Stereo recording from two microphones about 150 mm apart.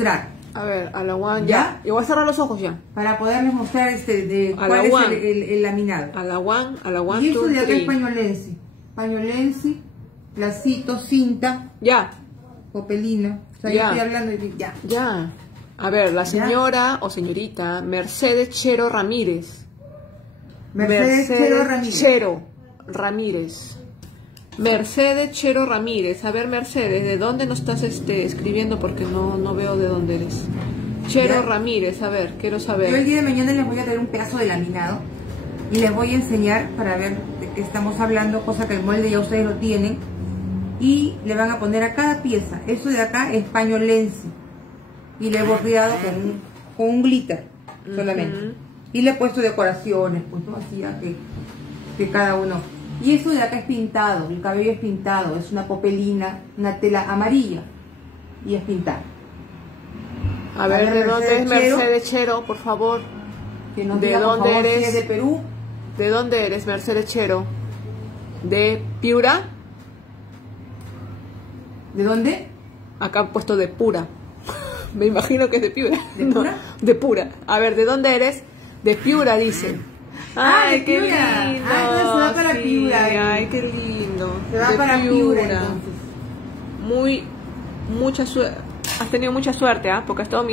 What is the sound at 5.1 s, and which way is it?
A woman's voice, 10° right (ahead or behind).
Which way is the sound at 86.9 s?
35° left (ahead or behind).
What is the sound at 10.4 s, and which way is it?
A woman's voice, 15° right (ahead or behind).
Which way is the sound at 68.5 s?
20° left (ahead or behind).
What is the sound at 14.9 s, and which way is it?
Speech, 25° left (ahead or behind).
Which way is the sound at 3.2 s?
15° right (ahead or behind).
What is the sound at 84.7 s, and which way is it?
A woman's voice, 30° left (ahead or behind).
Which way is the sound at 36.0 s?
10° right (ahead or behind).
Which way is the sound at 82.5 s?
10° left (ahead or behind).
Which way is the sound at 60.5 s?
20° left (ahead or behind).